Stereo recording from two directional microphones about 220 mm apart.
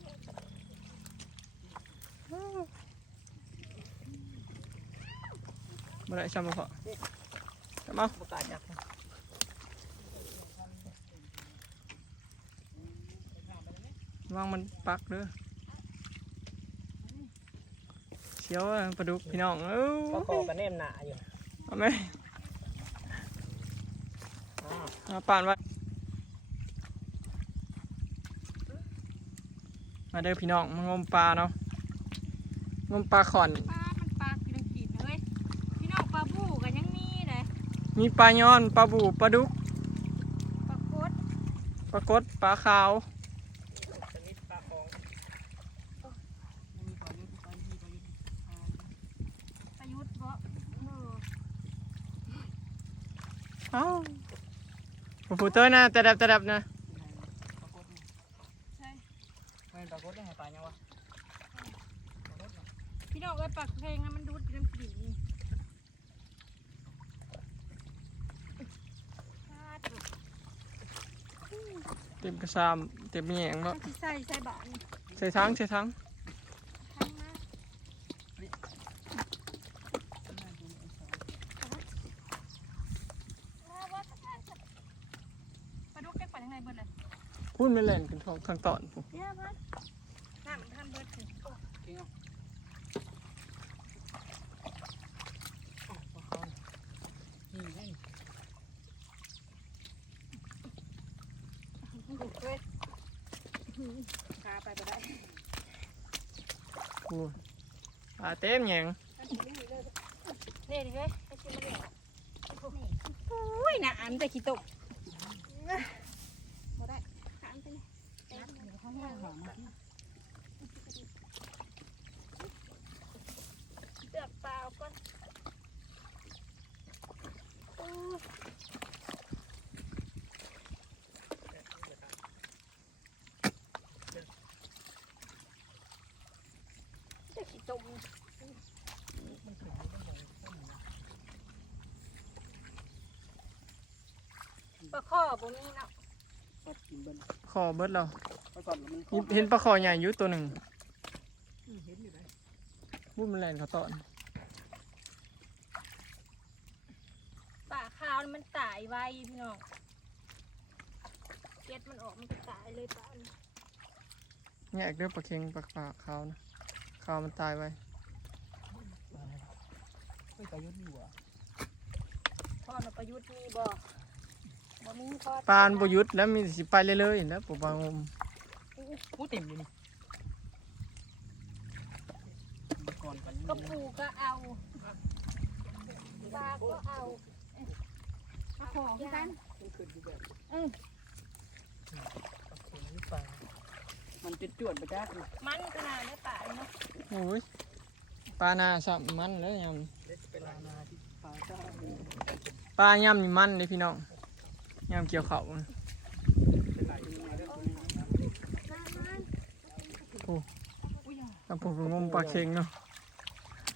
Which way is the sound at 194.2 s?
10° left (ahead or behind).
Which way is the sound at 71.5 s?
15° left (ahead or behind).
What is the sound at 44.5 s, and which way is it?
Boat, 45° right (ahead or behind).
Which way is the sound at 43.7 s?
45° right (ahead or behind).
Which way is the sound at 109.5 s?
5° right (ahead or behind).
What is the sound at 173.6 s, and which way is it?
Speech, 5° right (ahead or behind).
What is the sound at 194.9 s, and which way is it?
Speech, 10° left (ahead or behind).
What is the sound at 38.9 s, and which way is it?
Speech, 5° right (ahead or behind).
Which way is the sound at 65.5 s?
45° right (ahead or behind).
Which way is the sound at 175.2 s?
15° right (ahead or behind).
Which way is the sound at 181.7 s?
45° right (ahead or behind).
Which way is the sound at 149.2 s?
10° right (ahead or behind).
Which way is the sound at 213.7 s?
5° left (ahead or behind).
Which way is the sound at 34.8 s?
Centre (ahead or behind).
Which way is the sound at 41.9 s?
10° right (ahead or behind).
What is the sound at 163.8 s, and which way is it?
Trickle, 40° right (ahead or behind).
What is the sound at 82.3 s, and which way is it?
Boat, 5° right (ahead or behind).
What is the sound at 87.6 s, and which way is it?
Speech, 20° right (ahead or behind).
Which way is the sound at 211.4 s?
10° right (ahead or behind).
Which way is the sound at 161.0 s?
15° left (ahead or behind).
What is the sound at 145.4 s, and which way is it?
Speech, 20° left (ahead or behind).